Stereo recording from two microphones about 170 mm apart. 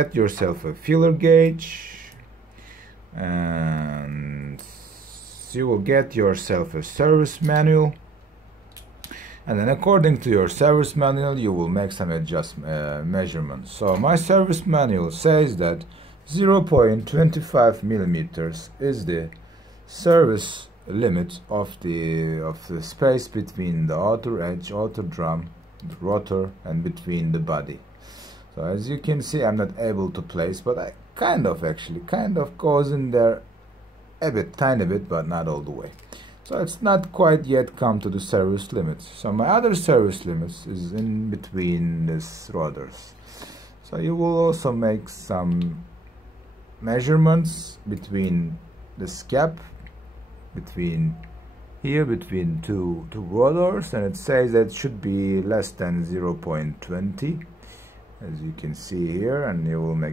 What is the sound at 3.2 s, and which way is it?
Speech, 55° right (ahead or behind).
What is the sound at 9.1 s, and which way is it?
Speech, 50° right (ahead or behind).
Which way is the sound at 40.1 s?
30° right (ahead or behind).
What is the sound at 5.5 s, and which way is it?
Speech, 60° right (ahead or behind).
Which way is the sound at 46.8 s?
20° right (ahead or behind).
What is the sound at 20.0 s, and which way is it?
Speech, 25° right (ahead or behind).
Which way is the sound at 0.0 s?
55° right (ahead or behind).